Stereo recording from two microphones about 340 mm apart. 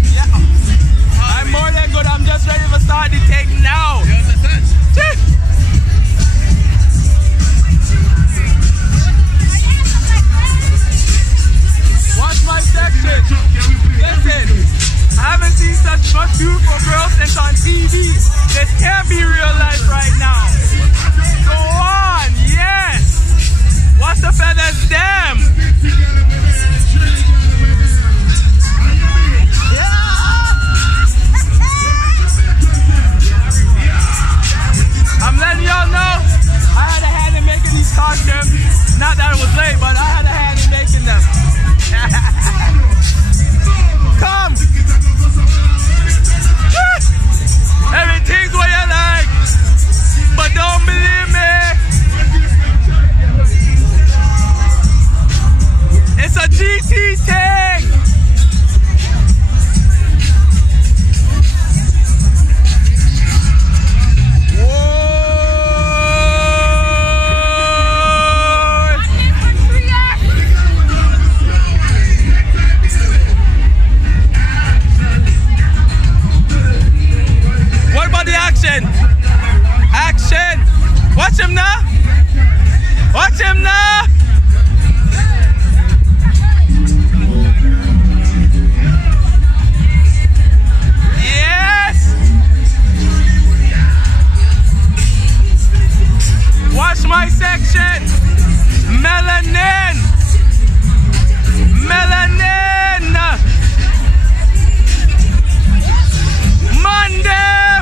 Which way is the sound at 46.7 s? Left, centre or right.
Centre.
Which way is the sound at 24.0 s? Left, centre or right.
Centre.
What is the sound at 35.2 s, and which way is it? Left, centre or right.
Music, centre.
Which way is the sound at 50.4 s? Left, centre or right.
Centre.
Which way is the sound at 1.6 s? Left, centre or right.
Centre.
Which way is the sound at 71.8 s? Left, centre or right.
Right.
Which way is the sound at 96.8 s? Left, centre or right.
Centre.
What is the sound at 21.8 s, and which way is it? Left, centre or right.
Music, centre.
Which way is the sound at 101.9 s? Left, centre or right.
Centre.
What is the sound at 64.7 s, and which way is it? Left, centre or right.
Music, centre.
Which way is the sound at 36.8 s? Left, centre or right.
Centre.